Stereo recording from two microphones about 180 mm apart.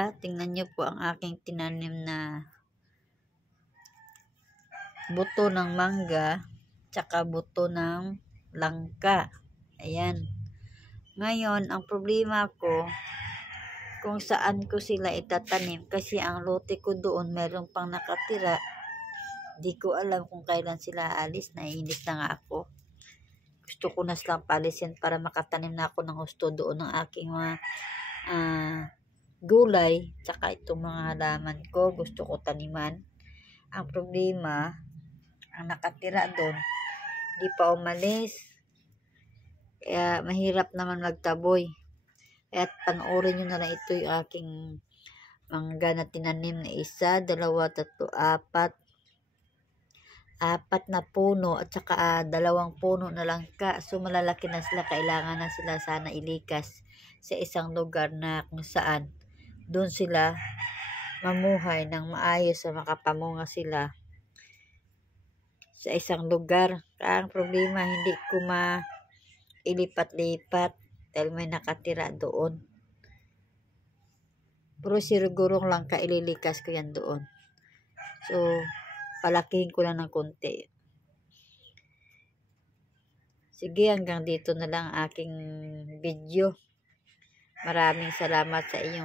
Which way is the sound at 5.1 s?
5° left (ahead or behind).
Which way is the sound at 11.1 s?
5° right (ahead or behind).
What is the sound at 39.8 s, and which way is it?
A woman's voice, 5° left (ahead or behind).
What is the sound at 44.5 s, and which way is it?
Speech, 25° left (ahead or behind).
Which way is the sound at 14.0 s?
5° left (ahead or behind).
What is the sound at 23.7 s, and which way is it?
A woman's voice, 10° left (ahead or behind).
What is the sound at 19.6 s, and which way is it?
Speech, 20° right (ahead or behind).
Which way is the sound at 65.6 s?
10° left (ahead or behind).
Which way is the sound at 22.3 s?
5° left (ahead or behind).